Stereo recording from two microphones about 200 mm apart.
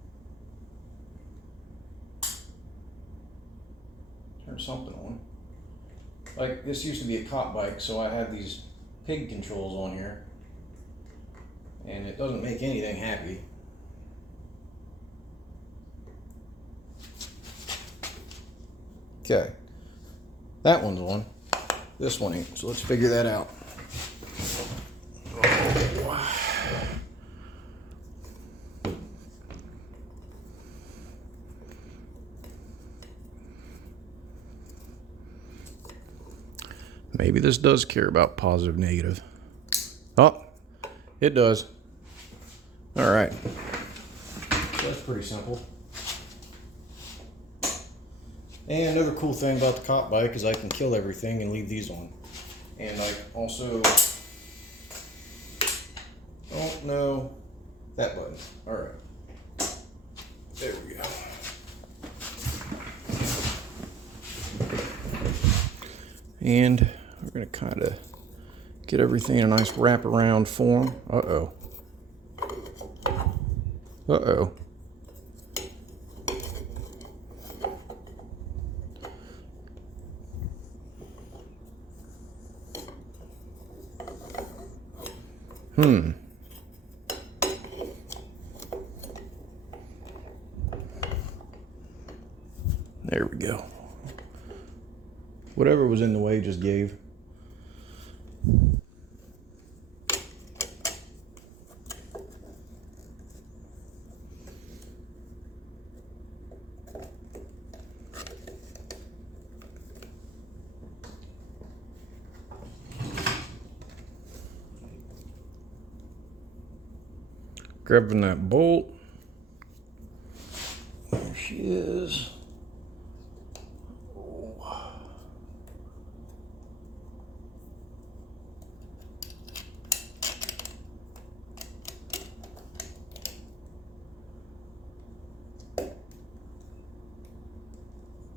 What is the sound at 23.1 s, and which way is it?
Speech, 20° left (ahead or behind).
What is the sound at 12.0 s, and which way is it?
Speech, 30° left (ahead or behind).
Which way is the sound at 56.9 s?
35° left (ahead or behind).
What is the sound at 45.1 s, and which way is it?
Speech, 30° left (ahead or behind).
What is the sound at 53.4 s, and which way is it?
Speech, 30° left (ahead or behind).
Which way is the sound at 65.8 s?
30° right (ahead or behind).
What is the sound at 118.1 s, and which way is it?
Speech, 45° right (ahead or behind).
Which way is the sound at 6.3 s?
30° left (ahead or behind).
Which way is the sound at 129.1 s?
15° left (ahead or behind).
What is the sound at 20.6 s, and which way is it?
Speech, 20° left (ahead or behind).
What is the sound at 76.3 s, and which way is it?
Cutlery, 15° left (ahead or behind).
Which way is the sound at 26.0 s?
30° right (ahead or behind).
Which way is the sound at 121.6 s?
30° right (ahead or behind).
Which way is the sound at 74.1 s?
25° right (ahead or behind).